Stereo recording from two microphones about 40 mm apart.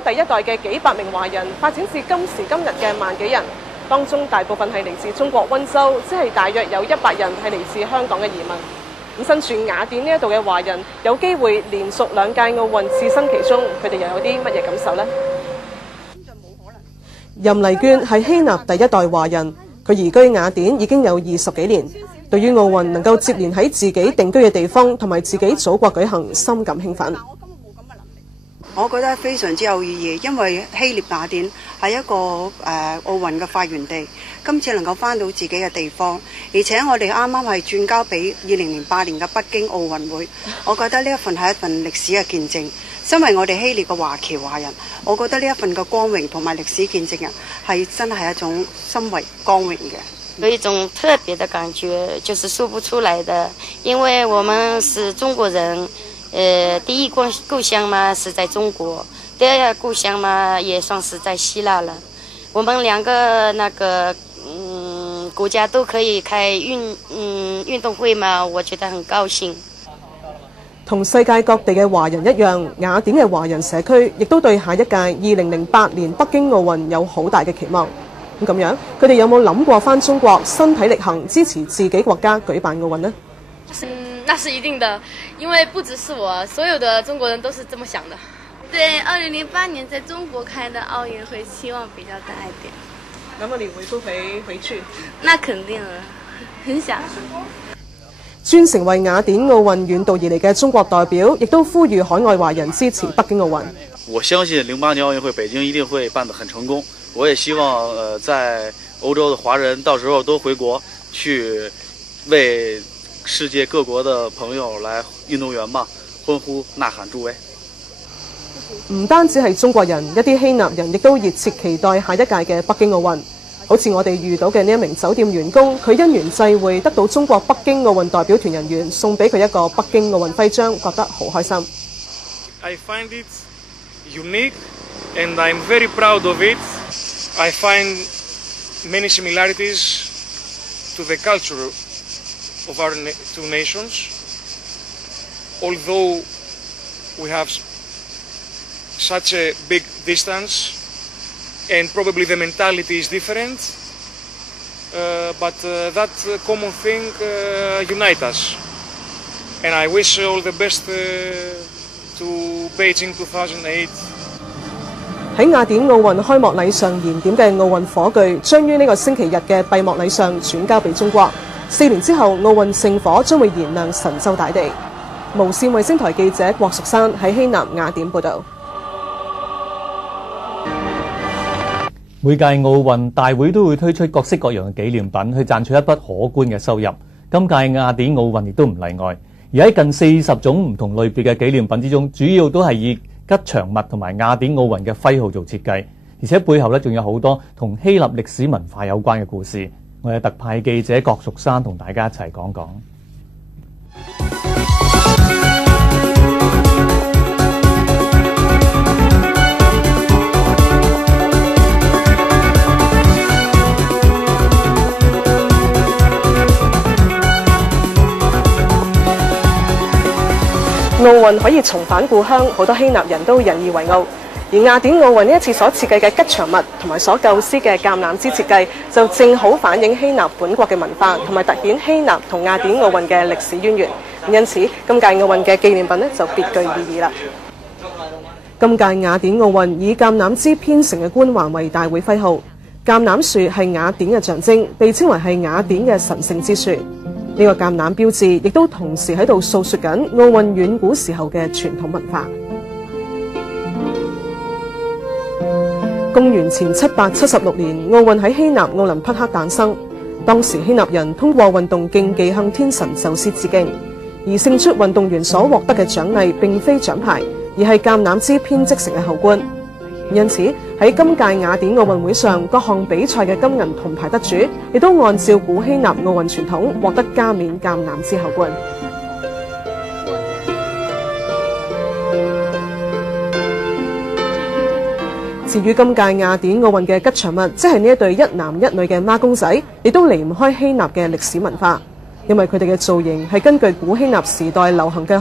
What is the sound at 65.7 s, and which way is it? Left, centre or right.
Speech, right.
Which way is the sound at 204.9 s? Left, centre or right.
Right.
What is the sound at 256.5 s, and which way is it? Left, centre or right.
Speech, centre.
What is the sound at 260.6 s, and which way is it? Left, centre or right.
A woman's voice, right.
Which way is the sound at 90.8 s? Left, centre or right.
Right.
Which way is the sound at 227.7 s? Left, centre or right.
Right.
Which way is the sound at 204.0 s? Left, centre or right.
Right.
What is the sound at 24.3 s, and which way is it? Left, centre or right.
Speech, right.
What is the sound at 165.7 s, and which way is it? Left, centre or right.
A woman's voice, right.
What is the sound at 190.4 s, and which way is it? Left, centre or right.
Speech, right.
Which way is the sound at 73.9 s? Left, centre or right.
Right.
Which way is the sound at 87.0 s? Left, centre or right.
Right.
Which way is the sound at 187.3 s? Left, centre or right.
Centre.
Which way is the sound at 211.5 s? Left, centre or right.
Right.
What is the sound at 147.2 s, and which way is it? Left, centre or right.
Speech, right.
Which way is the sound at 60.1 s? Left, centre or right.
Right.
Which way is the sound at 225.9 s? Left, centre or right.
Centre.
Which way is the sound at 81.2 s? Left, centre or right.
Centre.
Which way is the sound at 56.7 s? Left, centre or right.
Right.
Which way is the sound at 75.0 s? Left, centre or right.
Right.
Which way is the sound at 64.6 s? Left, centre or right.
Right.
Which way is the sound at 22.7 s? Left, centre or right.
Right.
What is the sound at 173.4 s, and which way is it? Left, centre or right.
Speech, right.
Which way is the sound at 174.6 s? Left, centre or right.
Centre.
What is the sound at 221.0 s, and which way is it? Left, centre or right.
A woman's voice, right.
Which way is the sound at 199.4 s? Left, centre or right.
Right.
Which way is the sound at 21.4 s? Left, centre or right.
Centre.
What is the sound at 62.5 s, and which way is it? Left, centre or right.
Speech, right.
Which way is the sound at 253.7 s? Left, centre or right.
Right.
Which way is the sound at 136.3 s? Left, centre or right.
Right.